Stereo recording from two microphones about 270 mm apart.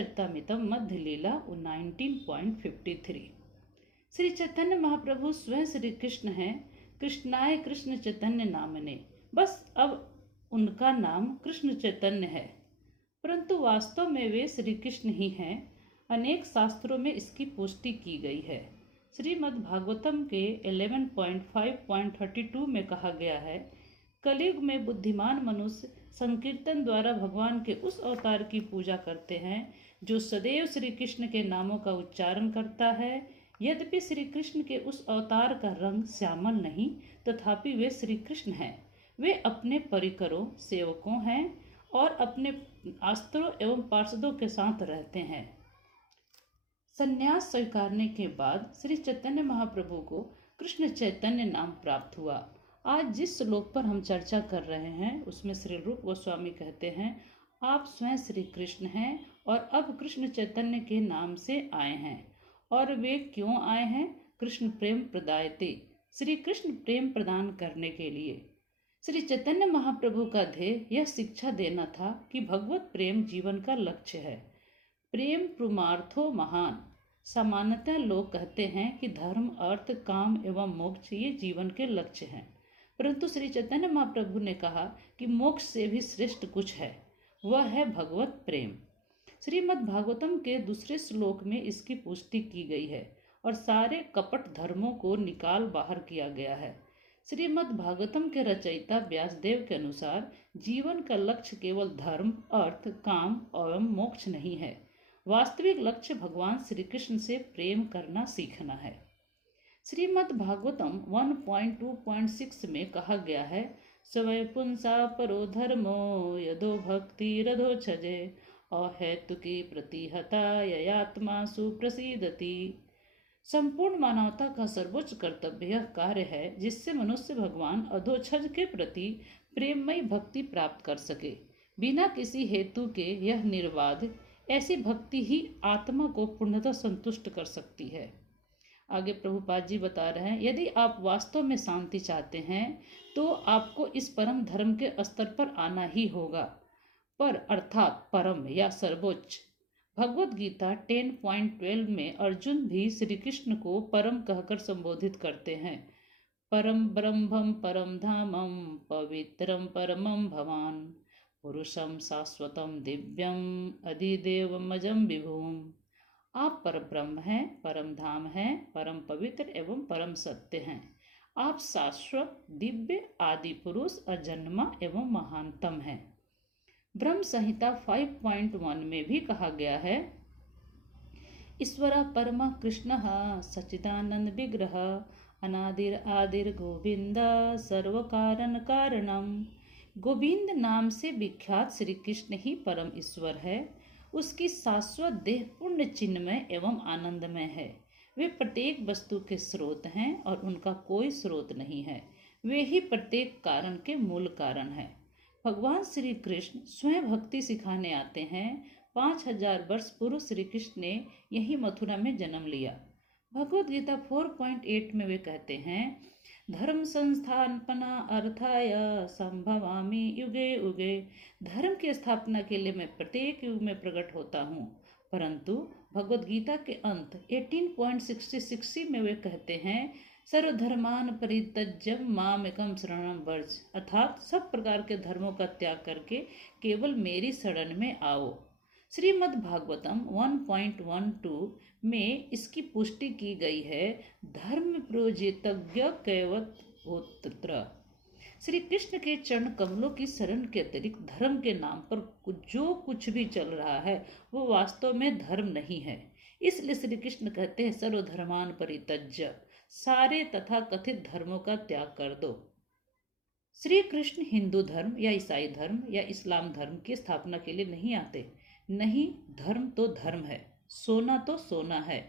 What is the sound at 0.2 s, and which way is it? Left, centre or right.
A woman's voice, right.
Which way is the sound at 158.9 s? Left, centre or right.
Right.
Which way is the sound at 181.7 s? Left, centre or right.
Right.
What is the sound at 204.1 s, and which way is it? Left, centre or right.
A woman's voice, right.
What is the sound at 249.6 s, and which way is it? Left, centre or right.
Speech, right.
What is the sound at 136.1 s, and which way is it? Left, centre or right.
Speech, right.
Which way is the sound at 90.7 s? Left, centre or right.
Right.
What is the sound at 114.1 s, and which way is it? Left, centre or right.
Speech, right.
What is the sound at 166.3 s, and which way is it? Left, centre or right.
Speech, right.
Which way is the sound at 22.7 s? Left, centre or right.
Right.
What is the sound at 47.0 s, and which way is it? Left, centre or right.
A woman's voice, right.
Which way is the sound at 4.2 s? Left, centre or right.
Right.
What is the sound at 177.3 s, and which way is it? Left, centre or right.
Speech, right.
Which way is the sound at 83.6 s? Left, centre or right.
Right.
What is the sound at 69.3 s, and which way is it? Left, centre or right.
A woman's voice, right.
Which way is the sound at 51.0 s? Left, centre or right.
Right.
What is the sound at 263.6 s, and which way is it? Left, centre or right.
Speech, right.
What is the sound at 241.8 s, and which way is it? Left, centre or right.
Speech, right.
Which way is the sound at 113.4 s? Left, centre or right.
Right.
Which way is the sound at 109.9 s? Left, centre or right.
Right.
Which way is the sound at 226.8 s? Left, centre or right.
Right.